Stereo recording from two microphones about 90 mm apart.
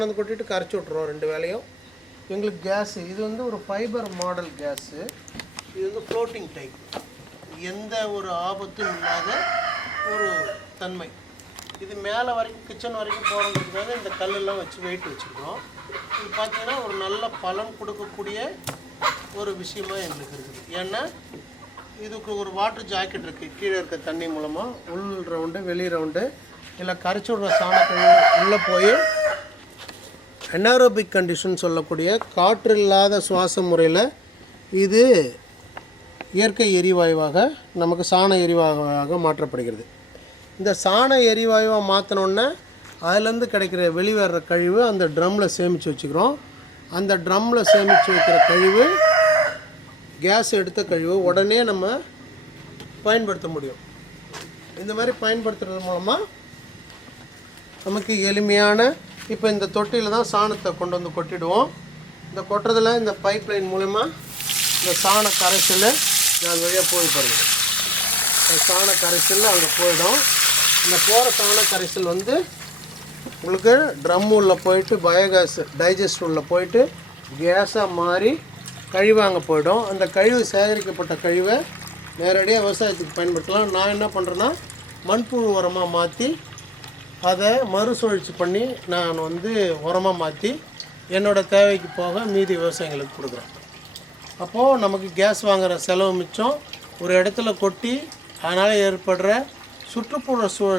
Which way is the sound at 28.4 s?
5° left (ahead or behind).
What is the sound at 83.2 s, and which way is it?
Speech, 90° left.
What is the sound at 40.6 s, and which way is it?
Speech, 35° left (ahead or behind).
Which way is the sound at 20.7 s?
5° left (ahead or behind).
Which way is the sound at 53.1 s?
40° left (ahead or behind).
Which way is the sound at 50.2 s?
50° left (ahead or behind).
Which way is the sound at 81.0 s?
60° left (ahead or behind).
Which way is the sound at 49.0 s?
60° right (ahead or behind).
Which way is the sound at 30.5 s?
25° left (ahead or behind).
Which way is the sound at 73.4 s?
45° left (ahead or behind).